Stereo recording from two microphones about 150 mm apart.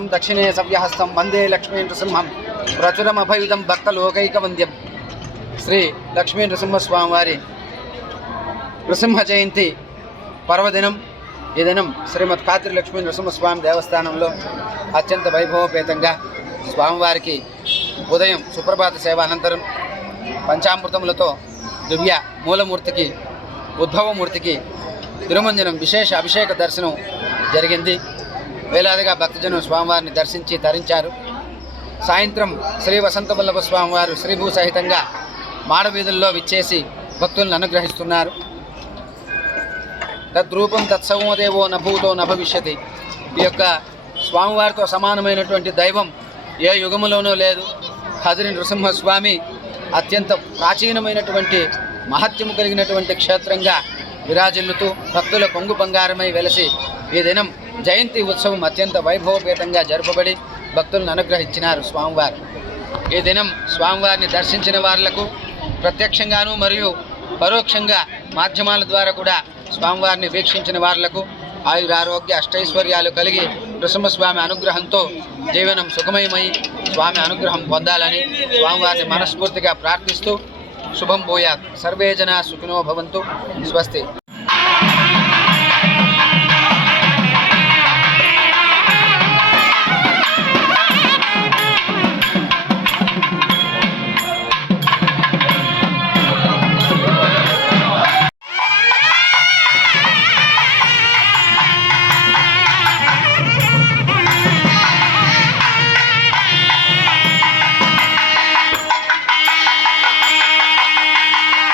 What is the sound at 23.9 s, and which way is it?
A man's voice, 10° right (ahead or behind).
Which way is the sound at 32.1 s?
10° right (ahead or behind).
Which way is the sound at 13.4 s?
15° right (ahead or behind).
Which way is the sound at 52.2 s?
10° right (ahead or behind).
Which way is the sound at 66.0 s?
65° right (ahead or behind).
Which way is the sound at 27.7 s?
10° right (ahead or behind).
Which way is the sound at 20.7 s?
10° right (ahead or behind).